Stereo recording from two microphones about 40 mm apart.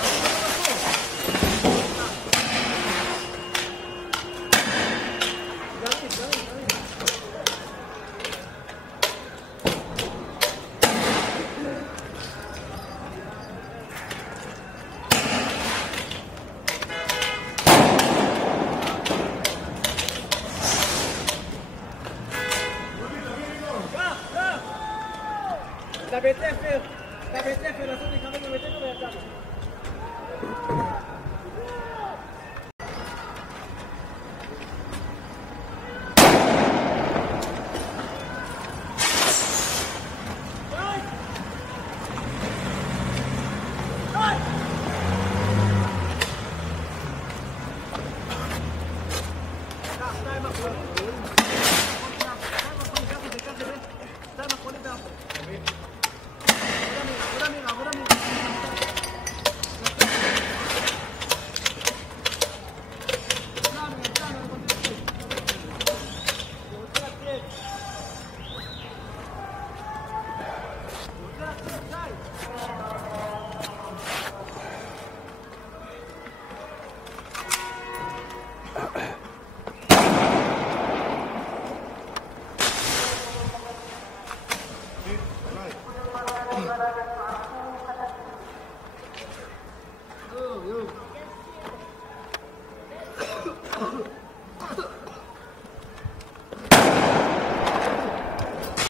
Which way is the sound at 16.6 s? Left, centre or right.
Centre.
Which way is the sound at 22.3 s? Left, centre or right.
Centre.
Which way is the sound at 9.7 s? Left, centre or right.
Centre.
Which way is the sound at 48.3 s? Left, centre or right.
Centre.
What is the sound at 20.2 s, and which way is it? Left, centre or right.
Rub, centre.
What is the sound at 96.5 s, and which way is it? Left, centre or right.
Fireworks, centre.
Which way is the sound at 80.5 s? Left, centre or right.
Centre.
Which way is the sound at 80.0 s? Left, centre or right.
Centre.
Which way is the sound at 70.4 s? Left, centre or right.
Centre.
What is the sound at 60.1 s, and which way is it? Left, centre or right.
Skateboard, left.